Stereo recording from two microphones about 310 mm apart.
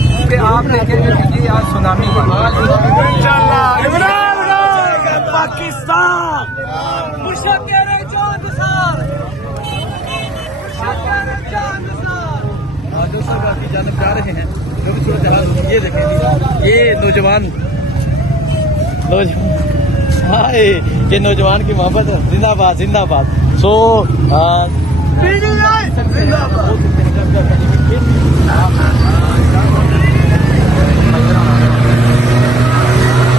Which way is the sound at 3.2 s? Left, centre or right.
Centre.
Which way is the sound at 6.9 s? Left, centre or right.
Left.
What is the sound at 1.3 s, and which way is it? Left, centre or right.
Speech, centre.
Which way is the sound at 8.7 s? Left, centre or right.
Centre.